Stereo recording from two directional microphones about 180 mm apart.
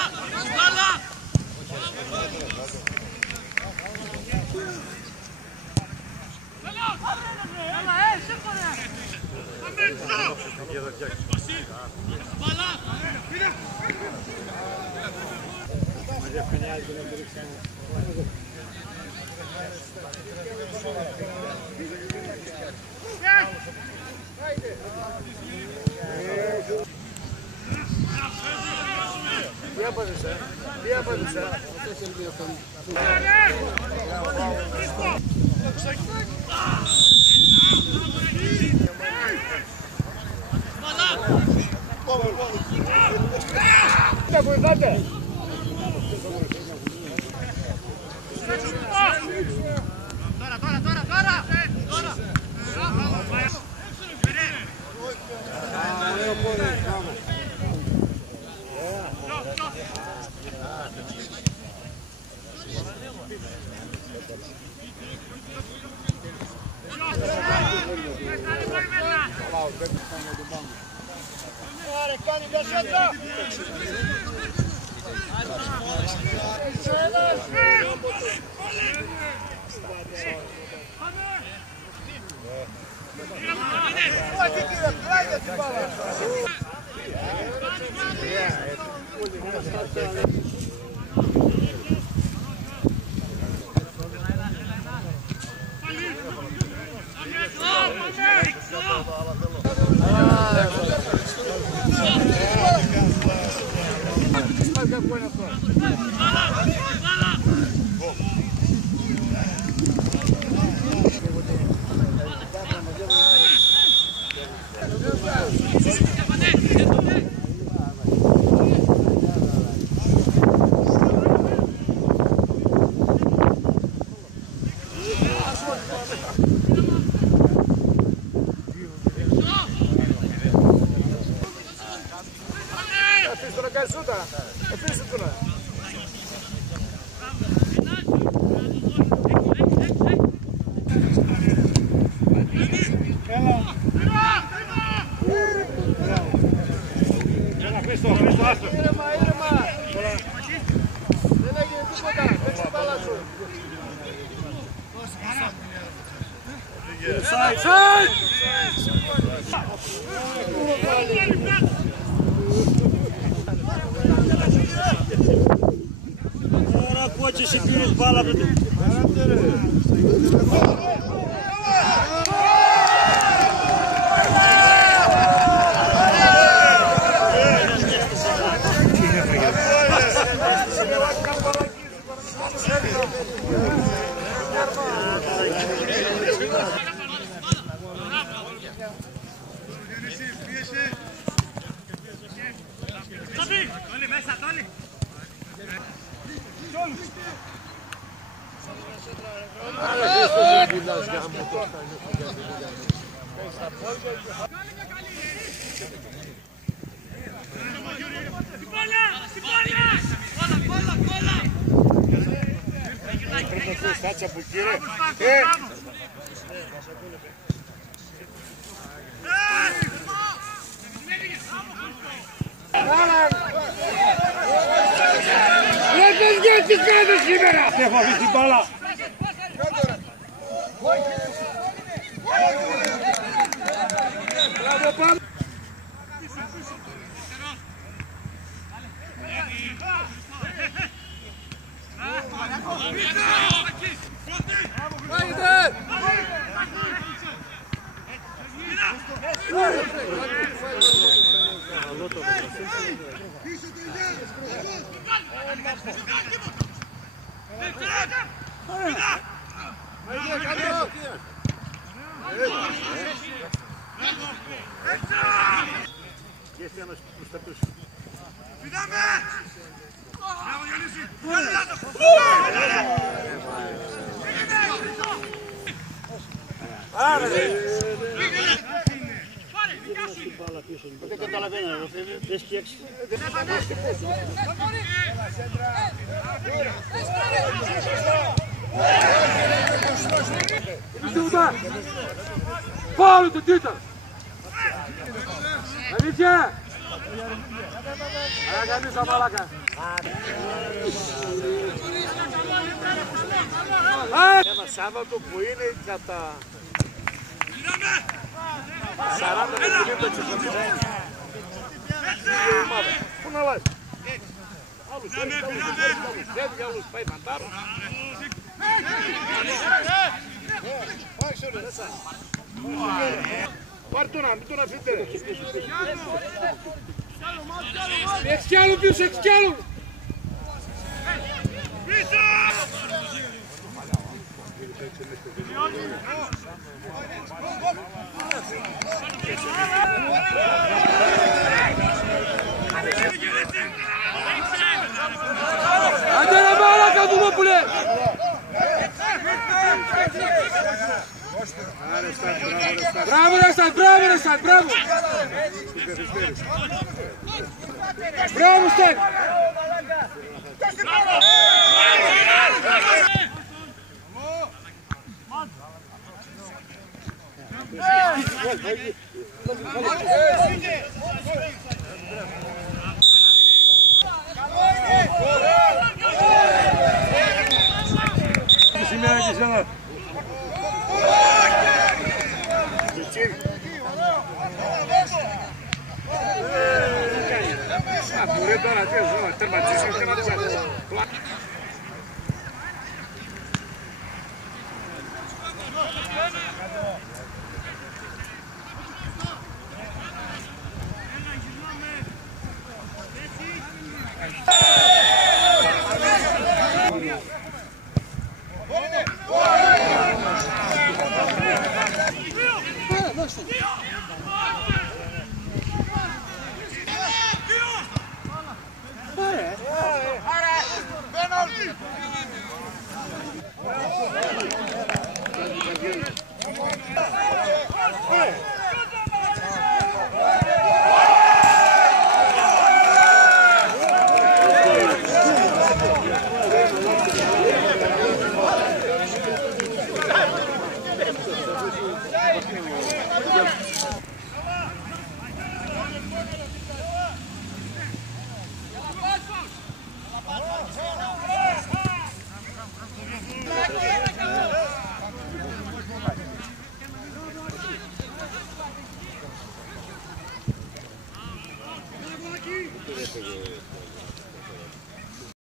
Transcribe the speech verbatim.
Și pierd bala de tot. Stați από κύριε. Δεν βγαίνει τι κάνετε σήμερα. Έχω αφήσει την μπάλα. Μπράβο πάμε. Есть Янош пустотуш. Δεν καταλαβαίνω, δεν σκιέξει. Πάλι το τίτλο! Αλήθεια! Άρα κανείς αμαλάκα. Ένα Σάββατο που είναι κατά σαράντα πενήντα εξωτερικά. Πού να αλλάζει. Άλλους φεύγει, άλλους πάει μαντάρο. Πάρ' τον να, μην τον αφήνετε. Έχεις κι άλλον πίσω, έχεις κι άλλον. Άντε ρε μαλάκα Δουμόπουλε! Μπράβο ρε Στατ, μπράβο ρε Στατ, μπράβο! Μπράβο Στατ!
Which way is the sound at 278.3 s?
35° right (ahead or behind).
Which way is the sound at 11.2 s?
10° right (ahead or behind).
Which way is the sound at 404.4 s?
65° right (ahead or behind).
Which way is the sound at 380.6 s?
75° right (ahead or behind).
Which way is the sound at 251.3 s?
20° right (ahead or behind).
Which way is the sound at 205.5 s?
50° right (ahead or behind).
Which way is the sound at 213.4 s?
50° right (ahead or behind).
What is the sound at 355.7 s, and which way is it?
Speech, 30° right (ahead or behind).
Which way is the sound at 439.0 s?
50° right (ahead or behind).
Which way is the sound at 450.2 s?
45° right (ahead or behind).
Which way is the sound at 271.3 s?
5° right (ahead or behind).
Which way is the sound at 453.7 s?
60° right (ahead or behind).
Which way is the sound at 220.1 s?
20° right (ahead or behind).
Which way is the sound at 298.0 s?
90° right.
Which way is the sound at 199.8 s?
20° right (ahead or behind).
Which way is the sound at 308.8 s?
20° right (ahead or behind).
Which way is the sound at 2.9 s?
50° right (ahead or behind).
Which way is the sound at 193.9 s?
30° left (ahead or behind).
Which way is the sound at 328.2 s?
50° right (ahead or behind).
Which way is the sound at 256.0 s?
20° right (ahead or behind).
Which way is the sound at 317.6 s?
15° right (ahead or behind).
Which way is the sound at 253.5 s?
80° right.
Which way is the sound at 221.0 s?
70° right (ahead or behind).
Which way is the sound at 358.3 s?
50° right (ahead or behind).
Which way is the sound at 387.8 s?
90° right.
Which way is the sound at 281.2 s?
30° right (ahead or behind).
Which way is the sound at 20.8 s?
35° right (ahead or behind).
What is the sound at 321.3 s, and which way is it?
Speech, 40° left (ahead or behind).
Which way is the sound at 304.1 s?
15° left (ahead or behind).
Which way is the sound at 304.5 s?
5° left (ahead or behind).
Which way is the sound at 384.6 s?
85° right.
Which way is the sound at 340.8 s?
90° right.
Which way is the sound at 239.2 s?
60° right (ahead or behind).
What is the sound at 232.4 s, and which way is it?
Speech, 75° right (ahead or behind).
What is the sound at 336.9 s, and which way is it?
Speech, 65° right (ahead or behind).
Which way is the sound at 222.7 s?
55° right (ahead or behind).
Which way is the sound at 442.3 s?
55° right (ahead or behind).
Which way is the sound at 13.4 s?
75° right (ahead or behind).